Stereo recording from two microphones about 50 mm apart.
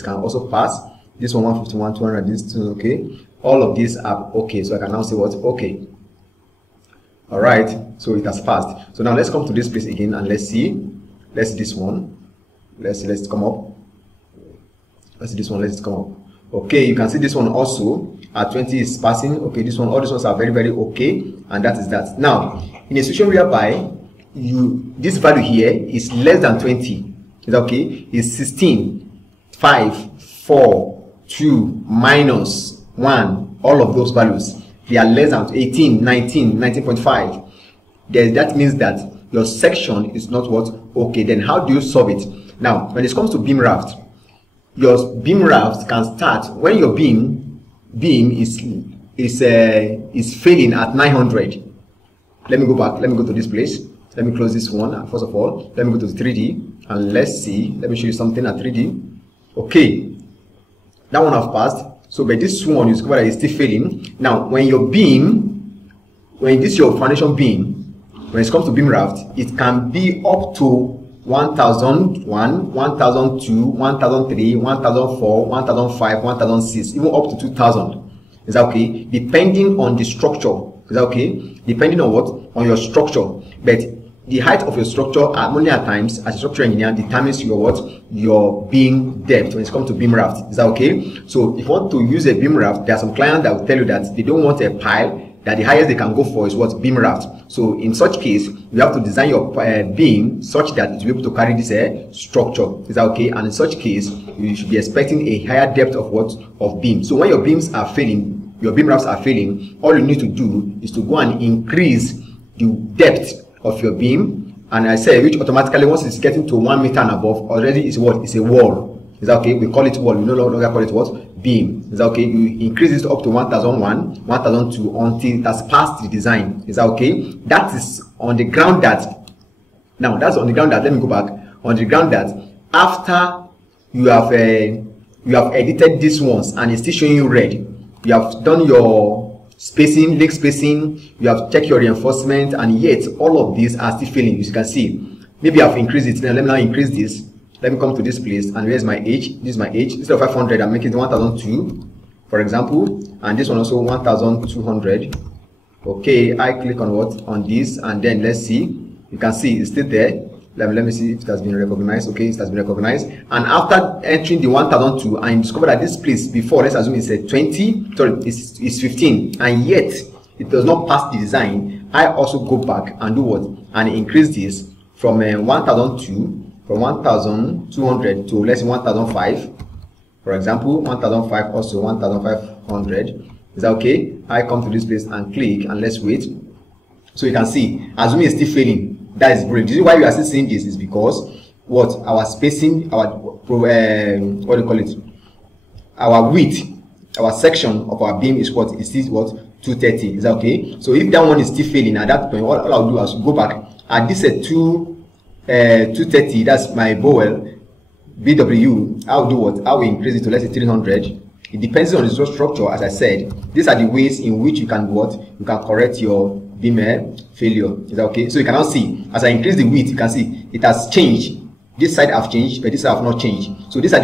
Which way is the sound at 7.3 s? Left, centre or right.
Centre.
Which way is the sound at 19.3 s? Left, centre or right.
Centre.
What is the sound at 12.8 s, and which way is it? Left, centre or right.
Speech, centre.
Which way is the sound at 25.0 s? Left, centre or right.
Centre.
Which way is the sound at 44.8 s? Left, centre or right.
Centre.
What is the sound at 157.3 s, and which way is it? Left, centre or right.
Speech, centre.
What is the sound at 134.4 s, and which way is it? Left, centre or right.
A man's voice, centre.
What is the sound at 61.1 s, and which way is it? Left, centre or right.
A man's voice, centre.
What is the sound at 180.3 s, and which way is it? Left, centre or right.
A man's voice, centre.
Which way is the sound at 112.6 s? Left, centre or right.
Centre.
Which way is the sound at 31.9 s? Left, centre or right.
Centre.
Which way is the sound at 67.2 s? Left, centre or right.
Centre.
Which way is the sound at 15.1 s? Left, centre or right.
Centre.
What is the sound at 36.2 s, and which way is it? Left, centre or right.
A man's voice, centre.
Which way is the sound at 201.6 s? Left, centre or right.
Centre.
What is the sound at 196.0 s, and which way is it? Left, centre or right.
A man's voice, centre.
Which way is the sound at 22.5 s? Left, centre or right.
Centre.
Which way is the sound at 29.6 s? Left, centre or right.
Centre.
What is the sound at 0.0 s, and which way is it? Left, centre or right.
Speech, centre.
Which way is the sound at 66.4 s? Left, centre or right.
Centre.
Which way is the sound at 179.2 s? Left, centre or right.
Centre.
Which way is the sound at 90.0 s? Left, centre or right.
Centre.